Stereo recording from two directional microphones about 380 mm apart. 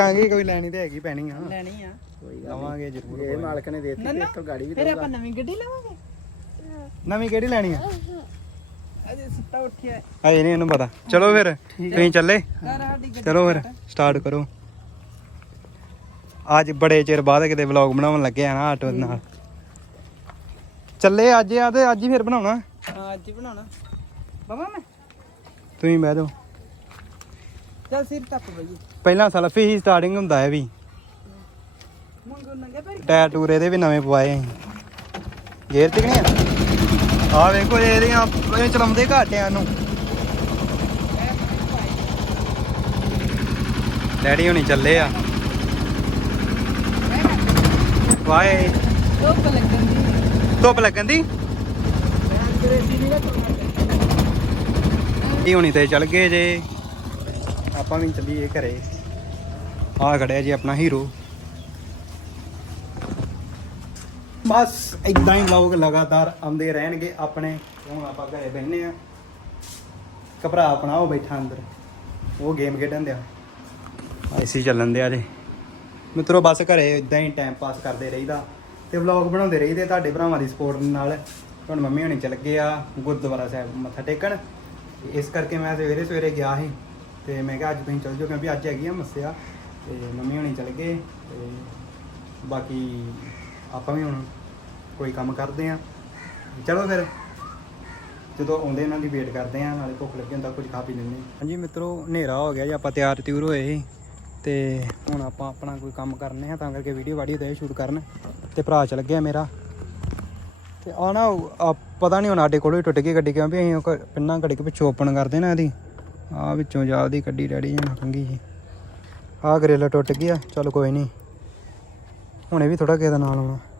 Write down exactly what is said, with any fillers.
ਆਂਗੇ ਕੋਈ ਲੈਣੀ ਤੇ ਹੈਗੀ ਪੈਣੀ ਆ ਲੈਣੀ ਆ ਕੋਈ ਲਵਾਂਗੇ ਜ਼ਰੂਰ ਇਹ ਮਾਲਕ ਨੇ ਦੇਤੀ ਤੇ ਇੱਕ ਗਾੜੀ ਵੀ ਫਿਰ ਆਪਾਂ ਨਵੀਂ ਗੱਡੀ ਲਵਾਂਗੇ ਨਵੀਂ ਕਿਹੜੀ ਲੈਣੀ ਆ ਅਜੇ ਸੁੱਤਾ ਉੱਠਿਆ ਅਜੇ ਨਹੀਂ ਇਹਨੂੰ ਪਤਾ ਚਲੋ ਫਿਰ ਤੁਸੀਂ ਚੱਲੇ ਚਲੋ ਫਿਰ ਸਟਾਰਟ ਕਰੋ ਅੱਜ ਬੜੇ ਚਿਰ ਬਾਅਦ ਕਿਤੇ ਵਲੌਗ ਬਣਾਉਣ ਲੱਗੇ ਆ ਨਾ ਆਟੋ ਨਾਲ ਚੱਲੇ ਅੱਜ ਆ ਤੇ ਅੱਜ ਹੀ ਫਿਰ ਬਣਾਉਣਾ ਹਾਂ ਅੱਜ ਹੀ ਬਣਾਉਣਾ ਬਾਬਾ ਮੈਂ ਤੁਸੀਂ ਬਹਿ ਜਾਓ ਚੱਲ ਸਿਰ ਟੱਪ ਬਈ ਪਹਿਲਾਂ ਸੈਲਫੀ ਹੀ ਸਟਾਰਟਿੰਗ ਹੁੰਦਾ ਹੈ ਵੀ ਟਾਇਰ ਟੂਰੇ ਦੇ ਵੀ ਨਵੇਂ ਪਵਾਏ ਅਸੀਂ ਗੇਅਰ ਤੇ ਨਹੀਂ ਆ ਵੇਖੋ ਇਹਦੀਆਂ ਇਹ ਚਲਾਉਂਦੇ ਘਾਟਿਆਂ ਨੂੰ ਡੈਡੀ ਹੁਣੀ ਚੱਲੇ ਆ ਵਾਏ ਧੁੱਪ ਲੱਗਣ ਦੀ ਧੁੱਪ ਲੱਗਣ ਦੀ ਇਹ ਹੁਣੀ ਤੇ ਚੱਲ ਗਏ ਜੇ ਆਪਾਂ ਵੀ ਚੱਲੀਏ ਘਰੇ ਆ ਖੜਿਆ ਜੀ ਆਪਣਾ ਹੀਰੋ ਬਸ ਇਦਾਂ ਹੀ ਵਲੌਗ ਲਗਾਤਾਰ ਆਉਂਦੇ ਰਹਿਣਗੇ ਆਪਣੇ ਹੁਣ ਆਪਾਂ ਘਰੇ ਬਹਿਨੇ ਆ ਘਬਰਾ ਆਪਣਾ ਉਹ ਬੈਠਾ ਅੰਦਰ ਉਹ ਗੇਮ ਖੇਡਣ ਦਿਆ ਐਸੀ ਚੱਲਣ ਦਿਆ ਜੇ ਮਿੱਤਰੋ ਬਸ ਘਰੇ ਇਦਾਂ ਹੀ ਟਾਈਮ ਪਾਸ ਕਰਦੇ ਰਹੀਦਾ ਤੇ ਵਲੌਗ ਬਣਾਉਂਦੇ ਰਹੀਦੇ ਤੁਹਾਡੇ ਭਰਾਵਾਂ ਦੀ ਸਪੋਰਟ ਨਾਲ ਹੁਣ ਮੰਮੀ ਹੁਣੀ ਚੱਲ ਗਏ ਆ ਗੁਰਦੁਆਰਾ ਸਾਹਿਬ ਮੱਥਾ ਟੇਕਣ ਇਸ ਕਰਕੇ ਮੈਂ ਸਵੇਰੇ ਸਵੇਰੇ ਗਿਆ ਸੀ ਤੇ ਮੈਂ ਕਿਹਾ ਅੱਜ ਤੁਸੀਂ ਚੱਲ ਜਾਓ ਕਿਉਂਕਿ ਅੱਜ ਹੈਗੀ ਆ ਮੱਸਿਆ ਤੇ ਮੰਮੀ ਹੁਣੀ ਚੱਲ ਗਏ ਤੇ ਬਾਕੀ ਆਪਾਂ ਵੀ ਹੁਣ ਕੋਈ ਕੰਮ ਕਰਦੇ ਆ ਚਲੋ ਫਿਰ ਜਦੋਂ ਆਉਂਦੇ ਇਹਨਾਂ ਦੀ ਵੇਟ ਕਰਦੇ ਆ ਨਾਲੇ ਭੁੱਖ ਲੱਗੀ ਹੁੰਦਾ ਕੁਝ ਖਾ ਪੀ ਲੈਂਦੇ ਹਾਂਜੀ ਮਿੱਤਰੋ ਹਨੇਰਾ ਹੋ ਗਿਆ ਜੀ ਆਪਾਂ ਤਿਆਰ ਤਿਉਰ ਹੋਏ ਸੀ ਤੇ ਹੁਣ ਆਪਾਂ ਆਪਣਾ ਕੋਈ ਕੰਮ ਕਰਨੇ ਆ ਤਾਂ ਕਰਕੇ ਵੀਡੀਓ ਵਾਡੀਓ ਤੇ ਸ਼ੂਟ ਕਰਨ ਤੇ ਭਰਾ ਚੱਲ ਗਿਆ ਮੇਰਾ ਤੇ ਆ ਨਾ ਪਤਾ ਨਹੀਂ ਹੁਣ ਸਾਡੇ ਕੋਲੋਂ ਹੀ ਟੁੱਟ ਗਈ ਗੱਡੀ ਕਿਉਂਕਿ ਅਸੀਂ ਪਿੰਨਾਂ ਘੜੀ ਕੇ ਪਿੱਛੋਂ ਓਪਨ ਕਰਦੇ ਨਾ ਇਹਦੀ ਆ ਵਿੱਚੋਂ ਜਾਪਦੀ ਗੱਡੀ ਡੈਡੀ ਜੀ ਕੰਗੀ ਜੀ ਆਹ ਗਰੇਲਾ ਟੁੱਟ ਗਿਆ ਚਲ ਕੋਈ ਨਹੀਂ ਹੁਣੇ ਵੀ ਥੋੜਾ ਕਿਸੇ ਦਾ ਨਾਲ ਆਉਣਾ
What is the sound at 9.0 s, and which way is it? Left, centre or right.
Speech, left.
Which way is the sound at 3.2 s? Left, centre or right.
Centre.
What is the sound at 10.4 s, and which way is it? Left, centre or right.
Speech, centre.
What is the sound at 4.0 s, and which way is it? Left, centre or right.
A man's voice, left.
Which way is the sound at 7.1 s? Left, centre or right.
Centre.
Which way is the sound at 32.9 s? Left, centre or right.
Centre.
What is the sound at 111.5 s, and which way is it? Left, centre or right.
Speech, centre.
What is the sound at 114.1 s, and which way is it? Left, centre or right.
Speech, centre.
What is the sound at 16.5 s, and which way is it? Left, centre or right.
Speech, centre.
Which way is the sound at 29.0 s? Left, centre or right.
Centre.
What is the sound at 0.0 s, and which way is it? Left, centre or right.
A man's voice, centre.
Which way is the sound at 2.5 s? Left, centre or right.
Centre.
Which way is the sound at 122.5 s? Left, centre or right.
Centre.